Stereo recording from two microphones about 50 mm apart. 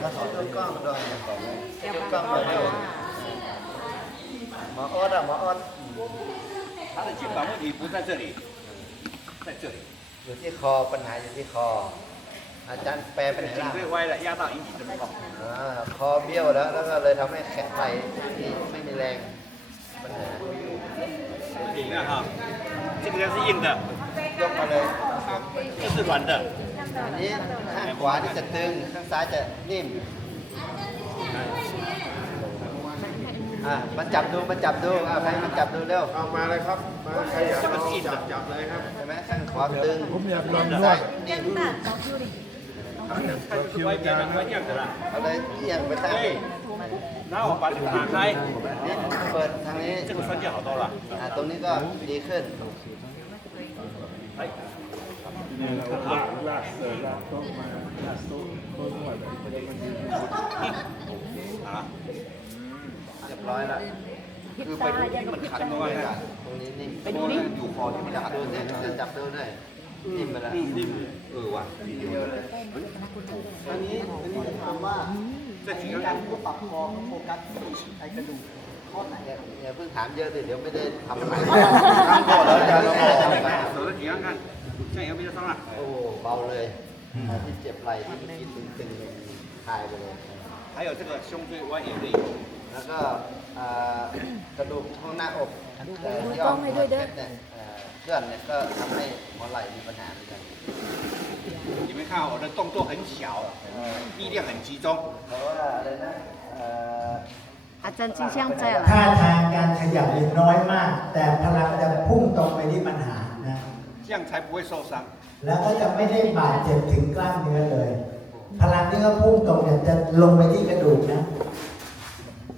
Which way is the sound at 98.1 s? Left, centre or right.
Centre.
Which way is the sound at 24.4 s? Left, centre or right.
Centre.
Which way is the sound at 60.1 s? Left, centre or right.
Centre.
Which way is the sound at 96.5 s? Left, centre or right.
Right.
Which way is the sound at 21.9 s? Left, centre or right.
Centre.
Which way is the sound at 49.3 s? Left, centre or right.
Centre.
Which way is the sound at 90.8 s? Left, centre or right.
Centre.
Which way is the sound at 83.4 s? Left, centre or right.
Centre.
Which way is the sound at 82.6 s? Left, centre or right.
Centre.